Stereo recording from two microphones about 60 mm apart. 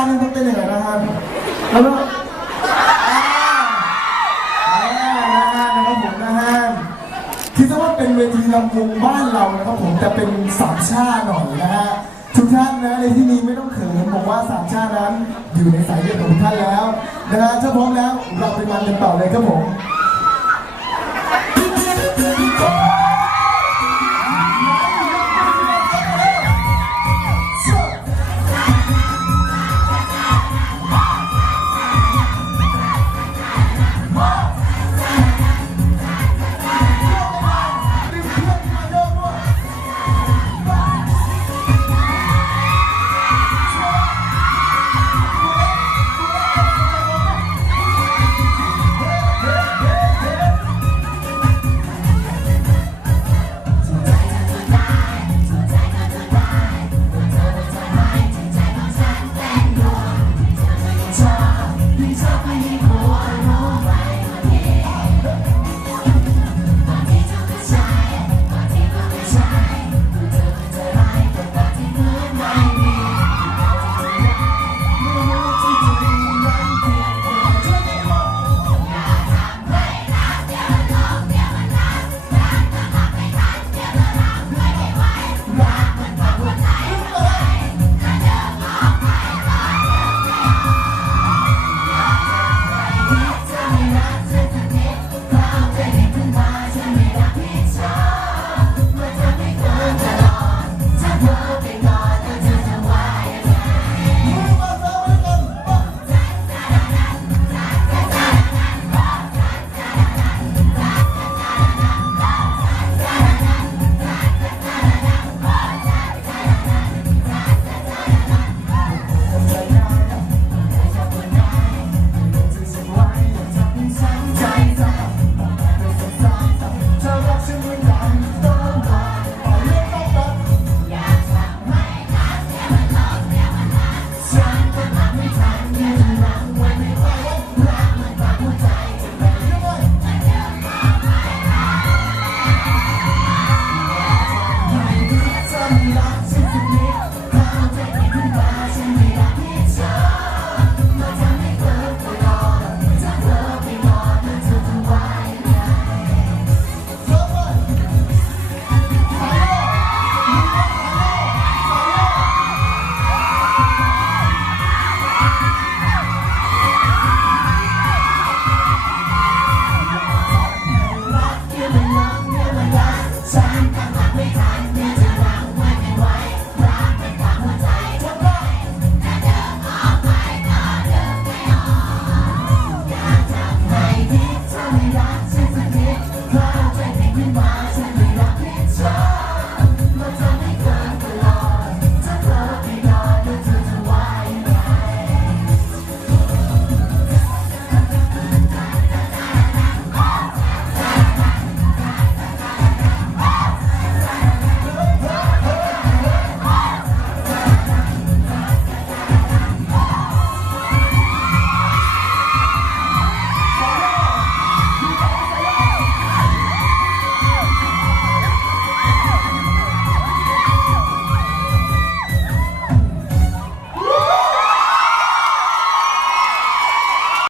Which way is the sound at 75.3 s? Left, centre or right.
Left.